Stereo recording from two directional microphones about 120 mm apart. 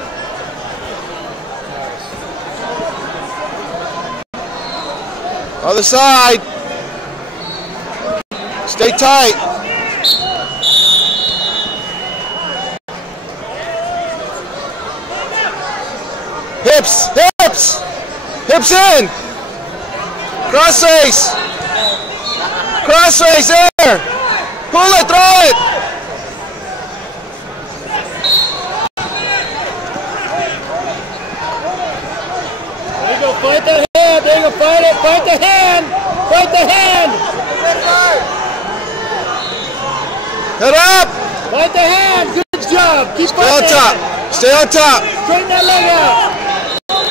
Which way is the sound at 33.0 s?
45° right (ahead or behind).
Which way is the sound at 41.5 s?
50° right (ahead or behind).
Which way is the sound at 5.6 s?
10° left (ahead or behind).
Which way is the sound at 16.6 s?
10° left (ahead or behind).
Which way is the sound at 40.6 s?
10° left (ahead or behind).